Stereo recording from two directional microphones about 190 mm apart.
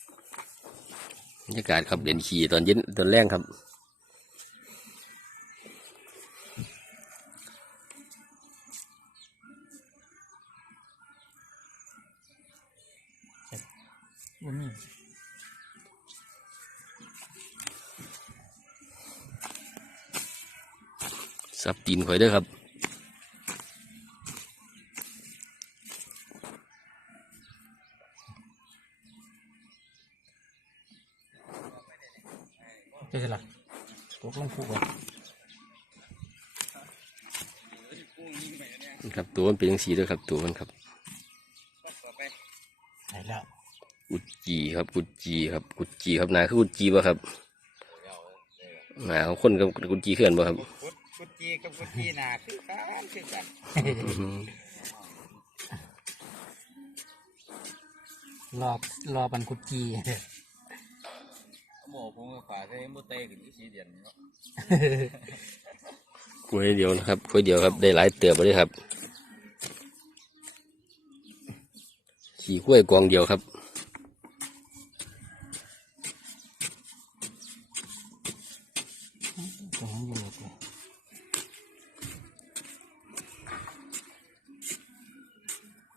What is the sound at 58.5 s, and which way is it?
Speech, 10° right (ahead or behind).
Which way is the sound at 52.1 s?
40° right (ahead or behind).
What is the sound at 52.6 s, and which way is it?
Speech, 50° right (ahead or behind).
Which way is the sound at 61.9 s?
30° right (ahead or behind).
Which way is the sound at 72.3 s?
25° left (ahead or behind).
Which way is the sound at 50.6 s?
40° right (ahead or behind).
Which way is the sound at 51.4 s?
55° right (ahead or behind).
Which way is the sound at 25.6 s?
Centre (ahead or behind).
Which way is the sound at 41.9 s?
55° right (ahead or behind).